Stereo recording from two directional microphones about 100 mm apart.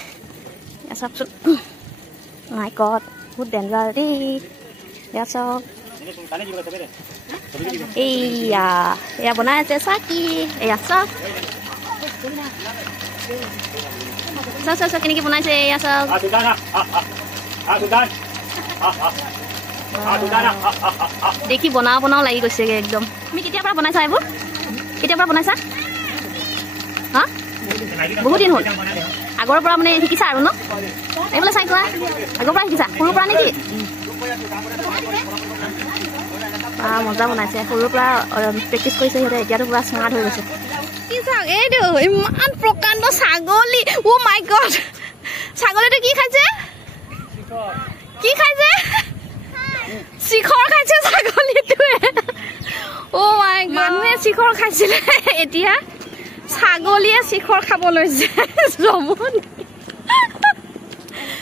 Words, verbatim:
চাওকচোন মাই গড বহুত ডেঞ্জাৰ দেই এয়া চাওক এইয়া এয়া বনাই আছে চাকি এয়া চাওক চাওক চাওক চাওক কেনেকৈ বনাইছে এয়া চাওক দেখি বনাও বনাও লাগি গৈছেগৈ একদম তুমি কেতিয়াৰ পৰা বনাইছা এইবোৰ কেতিয়াৰ পৰা বনাইছা হা বহুত দিন হ'ল আগৰ পৰা মানে শিকিছা আৰু ন এইবোলে চাই কোৱা আগৰ পৰা শিকিছা সৰুৰ পৰা নেকি মজা বনাইছে সৰুৰ পৰা প্ৰেক্টিচ কৰিছে সিহঁতে এতিয়াতো পুৰা স্মাৰ্ট হৈ গৈছে কি চাওক এইটো ইমান প্ৰকাণ্ড ছাগলী অ' মাই গড ছাগলীটো কি খাইছে কি খাইছে শিখৰ খাইছে ছাগলীটোৱে অ' মাই গড মানুহে শিখৰ খাইছিলে এতিয়া ছাগলীয়ে শিখৰ খাব লৈছে জমনি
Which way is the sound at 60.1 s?
15° left (ahead or behind).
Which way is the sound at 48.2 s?
Centre (ahead or behind).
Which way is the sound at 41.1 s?
Centre (ahead or behind).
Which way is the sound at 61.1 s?
5° left (ahead or behind).